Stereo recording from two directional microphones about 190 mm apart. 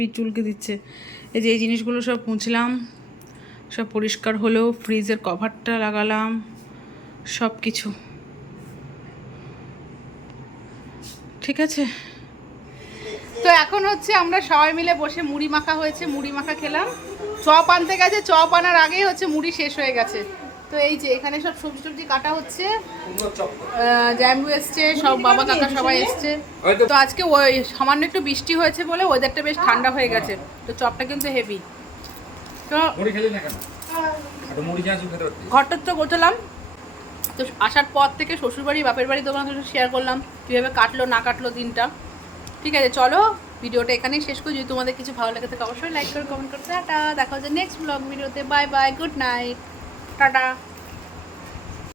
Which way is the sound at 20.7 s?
20° right (ahead or behind).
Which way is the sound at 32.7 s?
10° left (ahead or behind).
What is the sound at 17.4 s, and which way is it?
A woman's voice, 5° left (ahead or behind).